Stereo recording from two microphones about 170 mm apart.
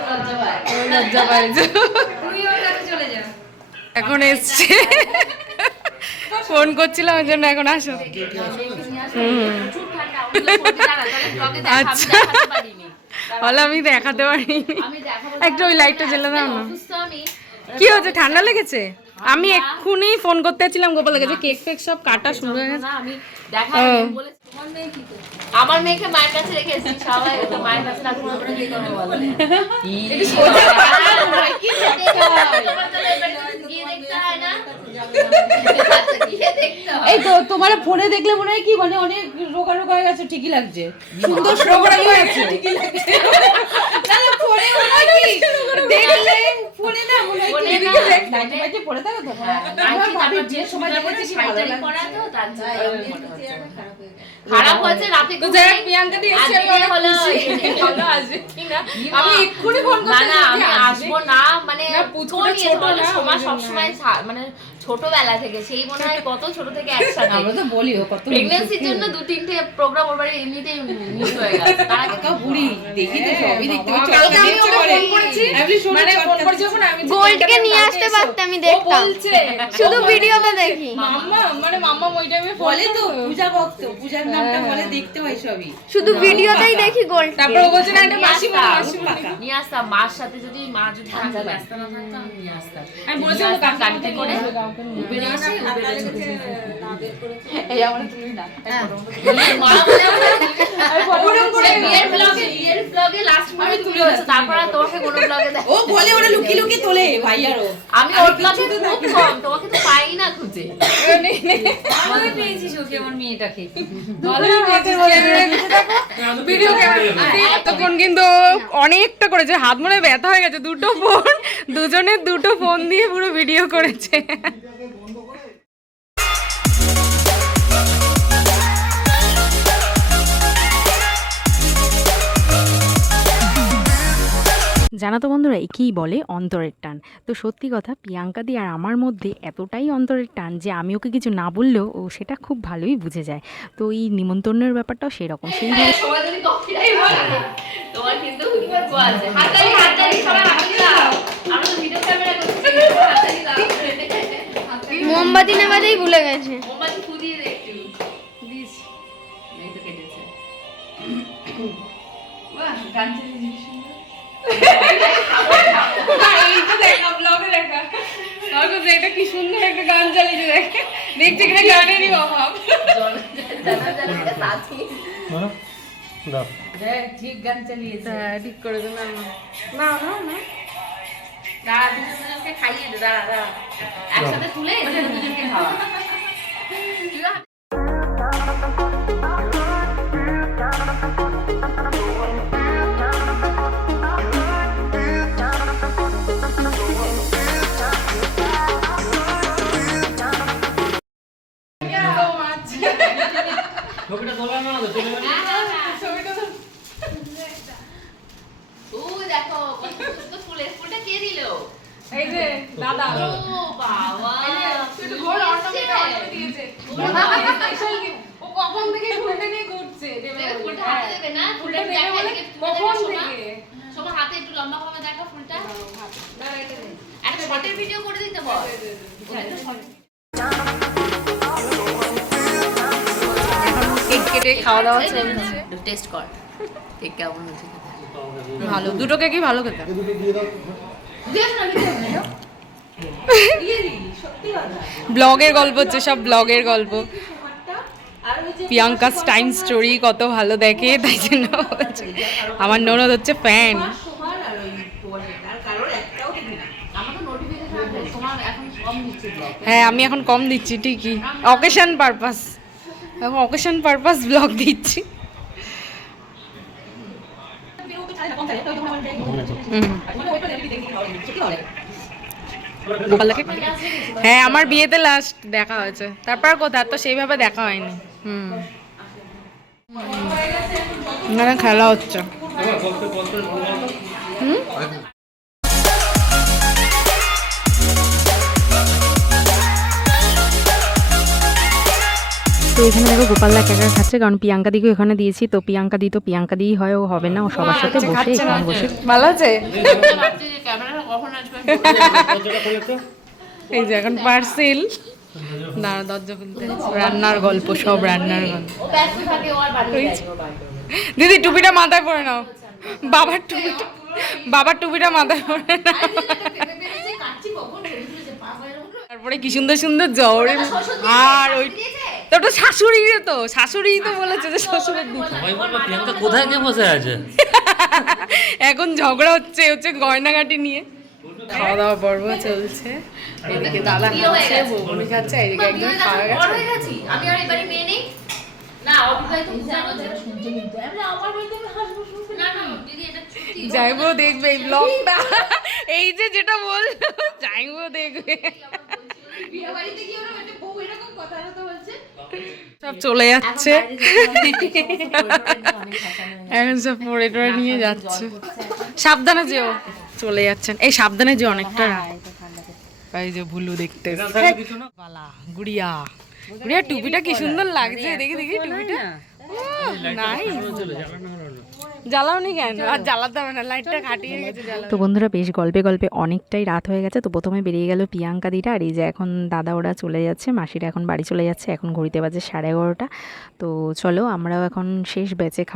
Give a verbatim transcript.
লজ্জা পায় চলে যা এখন এসছে ফোন করছিলাম ওই জন্য এখন আসো আচ্ছা বলে আমি দেখাতে পারিনি একটু ওই লাইটটা জ্বেলে দাও না কি হচ্ছে ঠান্ডা লেগেছে আমি এক্ষুনি ফোন করতে ছিলাম গোপালের কাছে কেক ফেক সব কাটা শুরু হয়ে গেছে আমার মেয়েকে মায়ের কাছে রেখে এসেছি সবাই তো মায়ের কাছে রাখবো আমরা কি করব বলো একটু সোজা কি গিয়ে দেখতে হয় না এই তো তোমার ফোনে দেখলে মনে হয় কি মানে অনেক রোগা রোগা হয়ে গেছে ঠিকই লাগছে সুন্দর রোগা হয়ে গেছে ঠিকই লাগছে না না ফোনে মনে হয় কি দেখলে ফোনে না মনে হয় কি দেখ না বাইতে পড়ে থাকো তো আমি ভাবি যে সময় দেখেছি ভালো পড়া তো তার জন্য খারাপ হয়েছে রাতে তো যাই প্রিয়াঙ্কা দি এসে আমি হলো ভালো আসবে কি না আমি এক্ষুনি ফোন করতে না আমি আসবো না মানে পুচকুটা ছোট না সময় সব সময় মানে ছোটবেলা থেকে সেই মনে হয় কত ছোট থেকে একসাথে আমরা তো বলিও কত প্রেগন্যান্সির জন্য দুই তিনটে প্রোগ্রাম ওর বাড়ি এমনিতেই মিস হয়ে গেছে তার আগে তো বুড়ি দেখি তো সবই দেখতে পাচ্ছি কালকে আমি ওকে ফোন করেছি মানে ফোন করে যখন আমি গোল্ডকে নিয়ে আসতে পারতে আমি দেখতাম শুধু ভিডিওটা দেখি মাম্মা মানে মাম্মা ওই টাইমে বলে তো পূজা ভক্ত পূজার নামটা বলে দেখতে হয় সবই শুধু ভিডিওতেই দেখি গোল্ড তারপর ও বলছে না এটা মাসি মাসি নিয়ে আসতা মার সাথে যদি মা যদি থাকতো ব্যস্ত না থাকতো আমি নিয়ে আসতাম আমি বলেছিলাম গাড়িতে করে উবেরে আসে উবেরে তাদের করেছে এই আমরা তুমি না মা বলে আমি ফটো করে বিয়ের ব্লগে বিয়ের ব্লগে লাস্ট আমি তুলে দিয়েছি তারপর আর তোকে কোন ব্লগে দেখ ও বলে ওরা লুকি লুকি তোলে ভাইয়ারও আমি ওর ব্লগে খুব কম তোমাকে তো পাই না খুঁজে নেই নেই আমি পেয়েছি সুখে আমার মেয়েটাকে বলে পেয়েছি বলে দেখো ভিডিও ক্যামেরা তখন কিন্তু অনেকটা করেছে হাত মনে ব্যথা হয়ে গেছে দুটো ফোন দুজনের দুটো ফোন দিয়ে পুরো ভিডিও করেছে জানো তো বন্ধুরা একেই বলে অন্তরের টান তো সত্যি কথা প্রিয়াঙ্কা দি আর আমার মধ্যে এতটাই অন্তরের টান যে আমি ওকে কিছু না বললেও ও সেটা খুব ভালোই বুঝে যায় তো এই নিমন্ত্রণের ব্যাপারটাও সেরকম সেই মোমবাতি নেবাতেই ভুলে গেছে এটা কি সুন্দর একটা গান চালিয়েছে দেখতে এখানে গানেরই অভাব ঠিক গান চালিয়েছে ঠিক করে দেন না না না দাঁড়া দুজনকে খাইয়ে দে দাঁড়া দাঁড়া একসাথে তুলে দুজনকে খাওয়া ছবিটা তোলা না তো ছবিটা ওই দেখো কত সুন্দর ফুল, এই ফুলটা কে দিলো? এই যে দাদা। ও বাবা, একটু গোল অর্নামেন্ট অর্নামেন্ট দিয়েছে। Special gift. ও কখন থেকে ফুলটা নিয়ে ঘুরছে? দেবে ফুলটা হাতে দেবে না? ফুলটা দেবে বলে কখন থেকে? সব হাতে একটু লম্বা ভাবে দেখা ফুলটা। দাঁড়া এটা দে। একটা শর্টের ভিডিও করে দিতে বল। কেক কেটে খাওয়া দাওয়া চলছে। টেস্ট কর কেক কেমন হয়েছে। ভালো, দুটো কেকই ভালো খেতে। ব্লগের গল্প হচ্ছে, সব ব্লগের গল্প। প্রিয়াঙ্কা টাইম স্টোরি কত ভালো দেখে, তাই জন্য আমার ননদ হচ্ছে ফ্যান। হ্যাঁ আমি এখন কম দিচ্ছি ঠিকই, অকেশন পারপাস, এখন অকেশন পারপাস ব্লগ দিচ্ছি। হ্যাঁ আমার বিয়েতে লাস্ট দেখা হয়েছে, তারপর কোথাও তো সেইভাবে দেখা হয়নি। হুম এখানে খেলা হচ্ছে। হুম তো এখানে দেখো গোপাল একা একা খাচ্ছে, কারণ প্রিয়াঙ্কা দিকেও এখানে দিয়েছি, তো প্রিয়াঙ্কা দি তো প্রিয়াঙ্কা দিই হয়, ও হবে না, ও সবার সাথে বসে এখানে বসে। ভালো আছে এই যে এখন পার্সেল না দরজা খুলতে, রান্নার গল্প, সব রান্নার গল্প। দিদি টুপিটা মাথায় পরে নাও, বাবার টুপিটা বাবার টুপিটা মাথায় পরে নাও। তারপরে কি সুন্দর সুন্দর জ্বর, আর ওই তো শাশুড়ি, তো শাশুড়ি তো বলেছে যে শ্বশুরের প্রিয়াঙ্কা কোথায় কে বসে আছে। এখন ঝগড়া হচ্ছে হচ্ছে গয়নাগাটি নিয়ে। খাওয়া দাওয়া পর্ব চলছে, এদিকে দাদা খাচ্ছে, বৌমনি খাচ্ছে, এদিকে একদম খাওয়া গেছে। আমি আর এবারে মেয়ে নেই না, অবিবাহিত জানো শুনতে, কিন্তু আমি আমার বলতে আমি হাসবো শুনতে না না দিদি, এটা ছুটি যাইবো দেখবে এই ব্লগটা, এই যে যেটা বল যাইবো দেখবে। বিয়ে বাড়িতে কি ওরা একটা বউ এরকম কথা কথা বলছে, সব চলে যাচ্ছে এখন সব পড়ে টড়ে নিয়ে যাচ্ছে। সাবধানে যেও, চলে যাচ্ছেন এই সাবধানে যে অনেকটা এই যে ভুলু দেখতে বালা গুড়িয়া গুড়িয়া টুপিটা কি সুন্দর লাগছে, দেখি দেখি টুপিটা নাই জ্বালাওনি কেন, আর জ্বালাতে হবে না, লাইটটা খাটিয়ে গেছে। তো বন্ধুরা বেশ গল্পে গল্পে অনেকটাই রাত হয়ে গেছে, তো প্রথমে বেরিয়ে গেল প্রিয়াঙ্কা দিটা, আর এই যে এখন দাদা ওরা চলে যাচ্ছে, মাসিরা এখন বাড়ি চলে যাচ্ছে, এখন ঘড়িতে বাজে সাড়ে এগারোটা। তো চলো আমরাও এখন শেষ ব্যাচে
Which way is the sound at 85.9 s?
10° left (ahead or behind).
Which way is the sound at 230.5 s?
Centre (ahead or behind).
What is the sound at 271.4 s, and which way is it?
Speech, 55° right (ahead or behind).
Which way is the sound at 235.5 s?
30° left (ahead or behind).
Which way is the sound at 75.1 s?
55° left (ahead or behind).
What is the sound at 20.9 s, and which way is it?
A woman's voice, 50° left (ahead or behind).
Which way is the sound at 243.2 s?
5° right (ahead or behind).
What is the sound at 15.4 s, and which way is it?
A woman's voice, 20° left (ahead or behind).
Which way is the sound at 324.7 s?
20° left (ahead or behind).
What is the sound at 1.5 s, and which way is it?
A woman's voice, 5° right (ahead or behind).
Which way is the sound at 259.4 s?
Centre (ahead or behind).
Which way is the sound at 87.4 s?
60° left (ahead or behind).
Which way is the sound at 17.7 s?
10° left (ahead or behind).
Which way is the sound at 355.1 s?
Centre (ahead or behind).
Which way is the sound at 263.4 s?
Centre (ahead or behind).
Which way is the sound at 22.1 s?
35° left (ahead or behind).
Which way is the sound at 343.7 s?
15° right (ahead or behind).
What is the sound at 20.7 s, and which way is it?
Speech, 30° left (ahead or behind).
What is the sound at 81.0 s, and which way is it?
A woman's voice, 45° left (ahead or behind).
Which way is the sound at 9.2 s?
15° left (ahead or behind).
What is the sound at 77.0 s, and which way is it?
A child's voice, 5° left (ahead or behind).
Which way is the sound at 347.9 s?
15° left (ahead or behind).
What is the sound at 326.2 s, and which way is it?
A man's voice, 25° left (ahead or behind).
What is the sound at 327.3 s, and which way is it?
A woman's voice, centre (ahead or behind).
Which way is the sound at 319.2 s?
Centre (ahead or behind).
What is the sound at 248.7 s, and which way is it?
A man's voice, centre (ahead or behind).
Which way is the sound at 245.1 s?
Centre (ahead or behind).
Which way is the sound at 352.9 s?
Centre (ahead or behind).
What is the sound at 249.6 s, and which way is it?
A woman's voice, centre (ahead or behind).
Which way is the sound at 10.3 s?
5° right (ahead or behind).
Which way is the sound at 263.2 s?
15° right (ahead or behind).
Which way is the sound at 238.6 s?
Centre (ahead or behind).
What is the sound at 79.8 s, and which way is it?
A child's voice, 5° left (ahead or behind).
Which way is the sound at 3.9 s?
Centre (ahead or behind).